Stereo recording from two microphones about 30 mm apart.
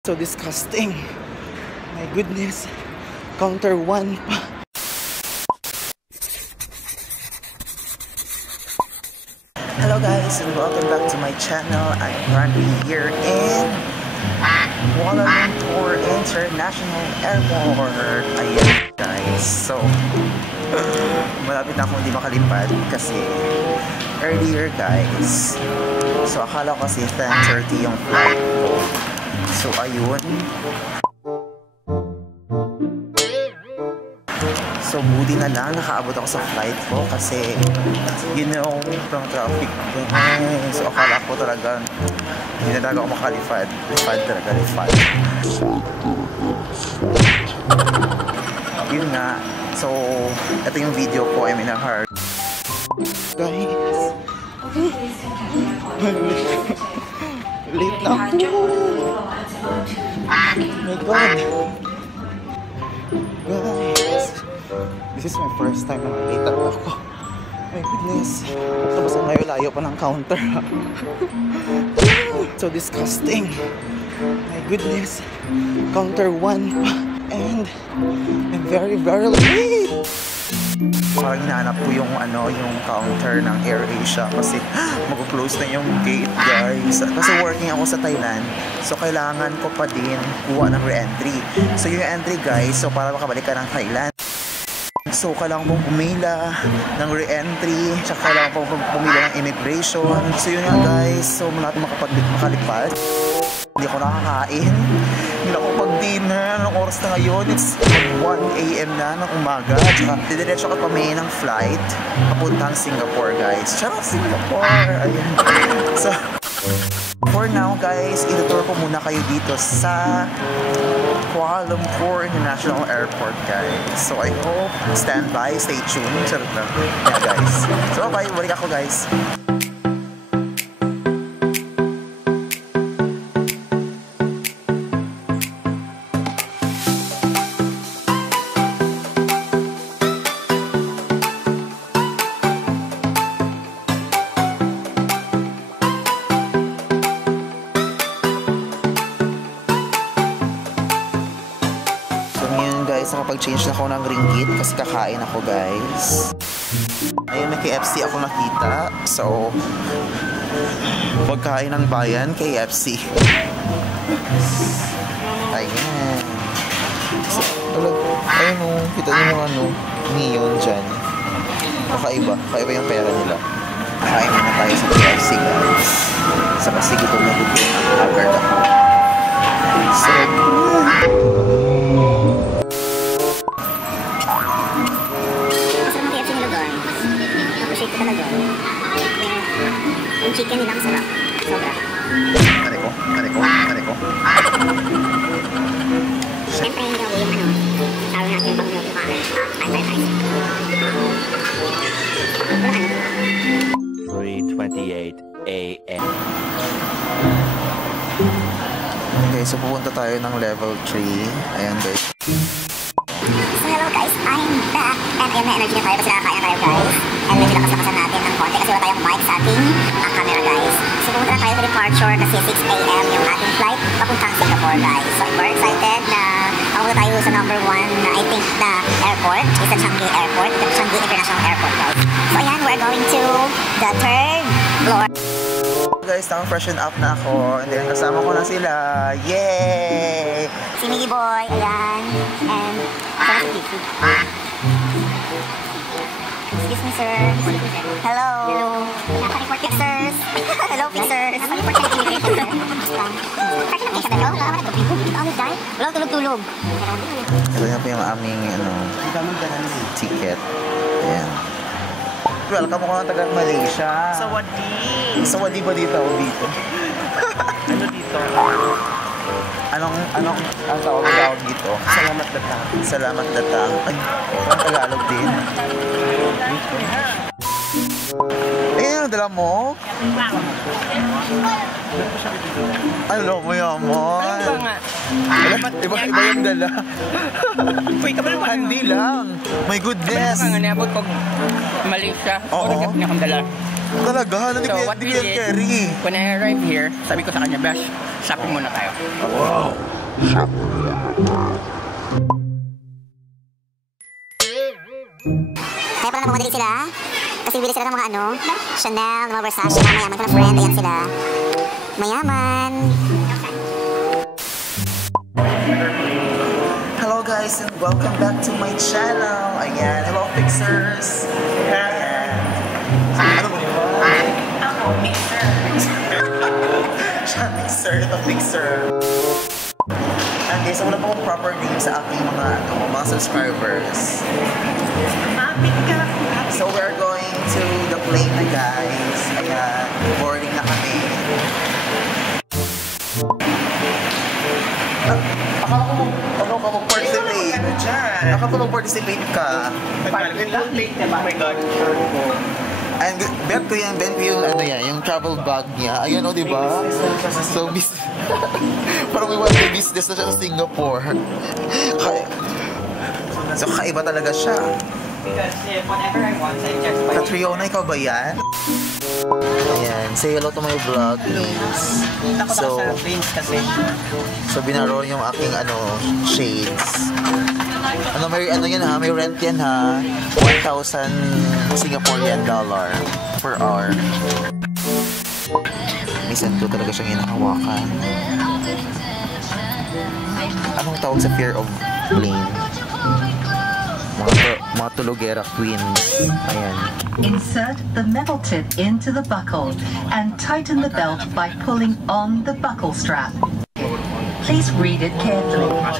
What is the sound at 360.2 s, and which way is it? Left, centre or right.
Speech, right.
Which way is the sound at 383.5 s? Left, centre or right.
Centre.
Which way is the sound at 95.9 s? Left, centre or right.
Centre.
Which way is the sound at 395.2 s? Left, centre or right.
Right.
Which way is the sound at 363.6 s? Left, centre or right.
Centre.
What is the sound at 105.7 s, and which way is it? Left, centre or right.
Music, centre.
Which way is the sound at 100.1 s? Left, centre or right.
Centre.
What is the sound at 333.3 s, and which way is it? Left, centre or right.
Music, centre.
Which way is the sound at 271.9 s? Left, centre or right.
Left.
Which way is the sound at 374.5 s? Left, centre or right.
Centre.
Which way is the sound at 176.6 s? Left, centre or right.
Centre.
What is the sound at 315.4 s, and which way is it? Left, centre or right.
Music, centre.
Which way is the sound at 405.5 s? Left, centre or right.
Left.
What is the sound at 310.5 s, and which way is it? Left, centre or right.
Music, centre.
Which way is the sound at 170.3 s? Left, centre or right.
Centre.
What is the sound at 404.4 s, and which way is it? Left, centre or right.
Speech, centre.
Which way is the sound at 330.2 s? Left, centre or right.
Centre.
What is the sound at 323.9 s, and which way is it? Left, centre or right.
Duck, centre.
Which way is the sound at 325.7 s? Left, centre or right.
Centre.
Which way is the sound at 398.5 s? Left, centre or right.
Centre.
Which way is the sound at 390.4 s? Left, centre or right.
Centre.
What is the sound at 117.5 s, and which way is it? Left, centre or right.
Speech, centre.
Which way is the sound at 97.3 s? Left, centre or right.
Centre.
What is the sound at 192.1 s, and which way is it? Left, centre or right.
Music, centre.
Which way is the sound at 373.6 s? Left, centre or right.
Centre.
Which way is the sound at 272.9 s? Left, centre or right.
Centre.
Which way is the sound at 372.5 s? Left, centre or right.
Centre.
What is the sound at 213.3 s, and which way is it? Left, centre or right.
Music, centre.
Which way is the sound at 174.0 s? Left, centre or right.
Centre.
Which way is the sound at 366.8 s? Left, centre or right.
Centre.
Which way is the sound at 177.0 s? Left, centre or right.
Centre.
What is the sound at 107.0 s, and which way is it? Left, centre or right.
Speech, centre.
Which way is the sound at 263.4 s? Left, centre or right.
Centre.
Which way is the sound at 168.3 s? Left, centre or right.
Centre.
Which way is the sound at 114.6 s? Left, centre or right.
Centre.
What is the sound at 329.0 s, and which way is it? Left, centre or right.
Music, centre.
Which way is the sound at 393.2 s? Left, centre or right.
Centre.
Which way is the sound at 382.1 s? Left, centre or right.
Centre.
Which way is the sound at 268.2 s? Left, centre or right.
Centre.